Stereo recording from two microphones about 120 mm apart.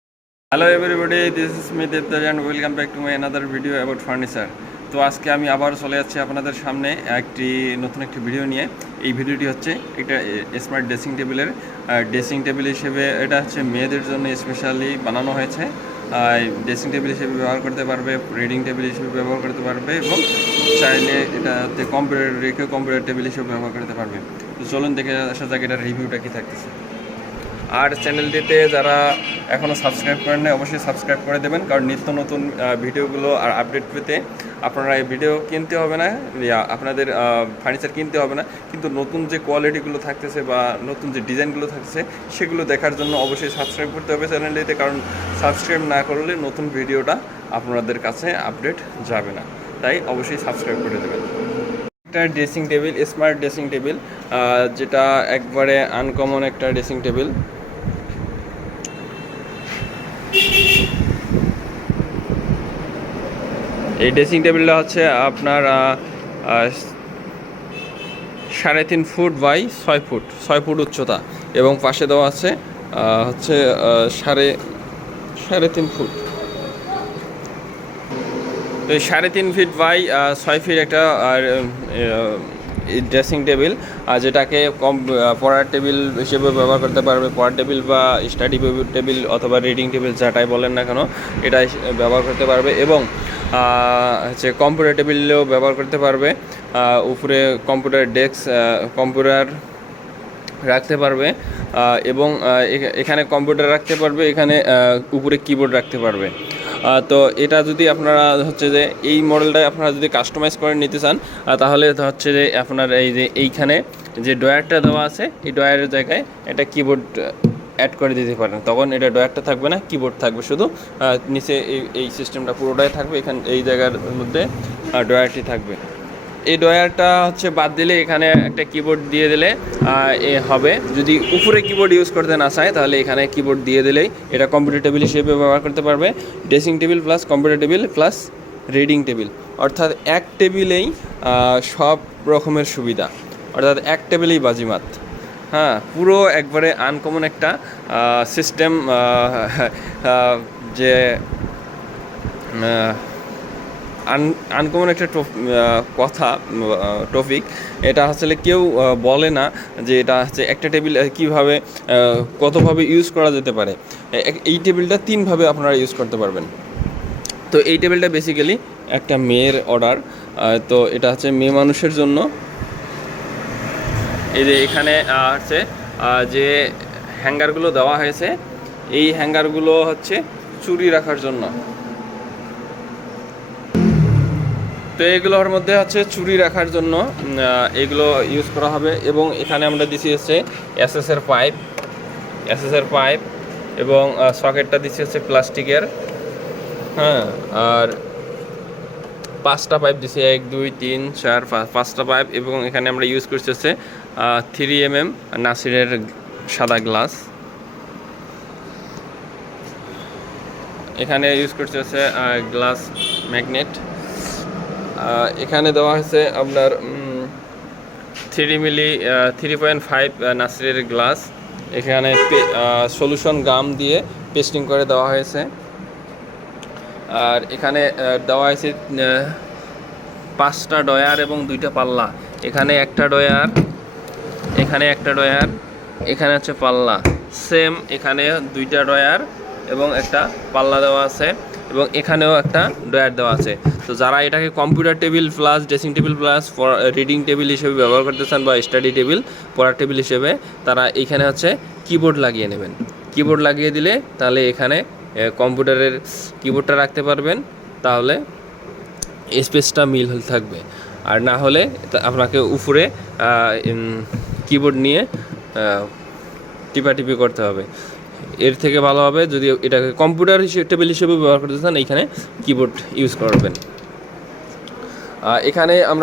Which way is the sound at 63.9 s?
5° right (ahead or behind).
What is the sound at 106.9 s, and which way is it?
Speech, 55° right (ahead or behind).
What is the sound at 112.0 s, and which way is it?
Speech, 15° right (ahead or behind).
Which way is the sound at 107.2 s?
45° right (ahead or behind).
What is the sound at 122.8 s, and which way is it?
A man's voice, 25° right (ahead or behind).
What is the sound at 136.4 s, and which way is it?
Speech, 55° right (ahead or behind).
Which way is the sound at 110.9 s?
55° right (ahead or behind).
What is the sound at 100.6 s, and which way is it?
Speech, 20° right (ahead or behind).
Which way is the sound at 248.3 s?
40° right (ahead or behind).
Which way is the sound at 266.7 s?
45° right (ahead or behind).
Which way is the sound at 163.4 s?
15° right (ahead or behind).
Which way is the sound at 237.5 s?
5° right (ahead or behind).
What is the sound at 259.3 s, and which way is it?
Speech, 55° right (ahead or behind).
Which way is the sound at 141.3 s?
35° right (ahead or behind).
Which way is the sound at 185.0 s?
15° right (ahead or behind).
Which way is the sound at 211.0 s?
30° right (ahead or behind).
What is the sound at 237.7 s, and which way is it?
A man's voice, 30° right (ahead or behind).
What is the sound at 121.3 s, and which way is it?
Speech, 15° right (ahead or behind).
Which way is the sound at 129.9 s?
30° right (ahead or behind).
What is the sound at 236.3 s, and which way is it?
Speech, 15° right (ahead or behind).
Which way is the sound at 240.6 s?
35° right (ahead or behind).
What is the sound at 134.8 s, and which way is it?
Speech, 45° right (ahead or behind).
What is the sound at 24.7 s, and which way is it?
Speech, 10° right (ahead or behind).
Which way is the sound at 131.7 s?
20° right (ahead or behind).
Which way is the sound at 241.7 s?
20° right (ahead or behind).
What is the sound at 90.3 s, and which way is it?
Speech, 25° right (ahead or behind).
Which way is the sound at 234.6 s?
15° right (ahead or behind).